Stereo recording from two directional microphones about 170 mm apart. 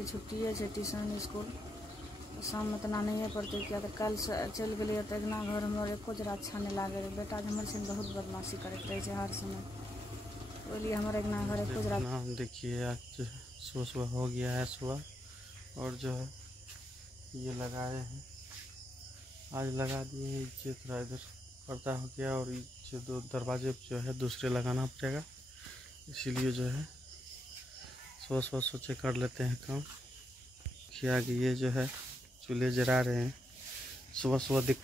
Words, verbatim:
छुट्टी है tuition school शाम में तना नहीं पड़ते किया तो कल से चल गए तो इतना घर में एको जरा अच्छा नहीं लगे बेटा हमारे से बहुत बदमाशी करते रहे हर समय बोलिए हमारे इतना घर एको जरा। देखिए आज सुबह सुबह हो गया है सुबह और जो है ये लगाए हैं आज लगा दिए हैं ये थोड़ा इधर पर्दा हो गया और ये दो दरवाजे जो है दूसरे लगाना पड़ेगा इसीलिए जो है सुबह सुबह सोचे कर लेते हैं काम। देखिए आगे ये जो है चूल्हे जला रहे हैं सुबह सुबह दिख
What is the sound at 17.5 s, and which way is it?
Speech, 15° right (ahead or behind).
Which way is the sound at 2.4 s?
20° left (ahead or behind).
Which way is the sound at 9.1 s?
15° left (ahead or behind).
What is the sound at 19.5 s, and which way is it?
Speech, 15° right (ahead or behind).